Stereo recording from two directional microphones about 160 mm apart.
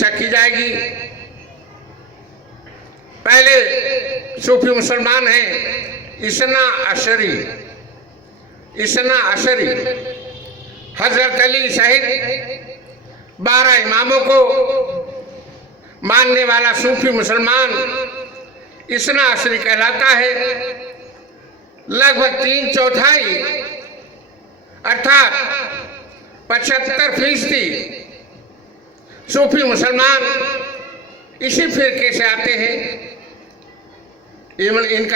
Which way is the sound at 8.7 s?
15° right (ahead or behind).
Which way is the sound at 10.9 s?
15° right (ahead or behind).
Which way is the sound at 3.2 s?
15° right (ahead or behind).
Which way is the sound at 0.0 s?
15° right (ahead or behind).